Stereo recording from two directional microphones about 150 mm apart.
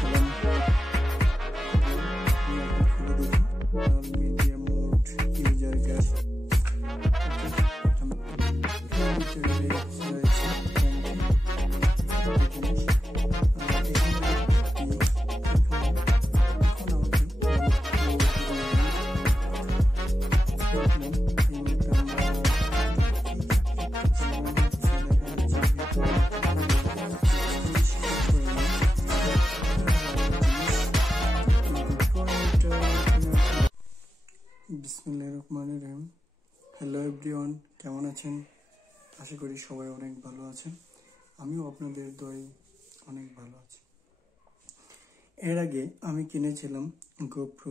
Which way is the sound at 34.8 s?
25° right (ahead or behind).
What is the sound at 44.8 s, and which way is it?
Speech, 20° right (ahead or behind).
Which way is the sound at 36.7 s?
25° right (ahead or behind).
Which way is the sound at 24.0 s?
Centre (ahead or behind).